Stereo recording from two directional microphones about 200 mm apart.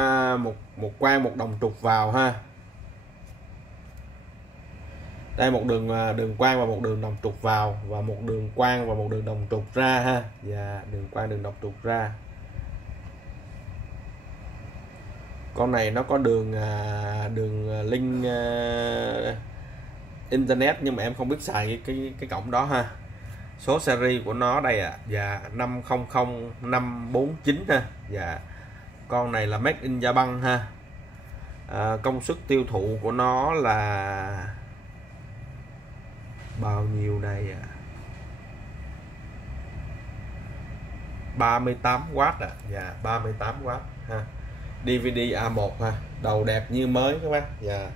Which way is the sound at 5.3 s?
15° right (ahead or behind).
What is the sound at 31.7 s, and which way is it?
A man's voice, 5° right (ahead or behind).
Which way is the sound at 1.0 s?
10° right (ahead or behind).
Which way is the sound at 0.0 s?
10° right (ahead or behind).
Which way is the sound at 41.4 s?
10° right (ahead or behind).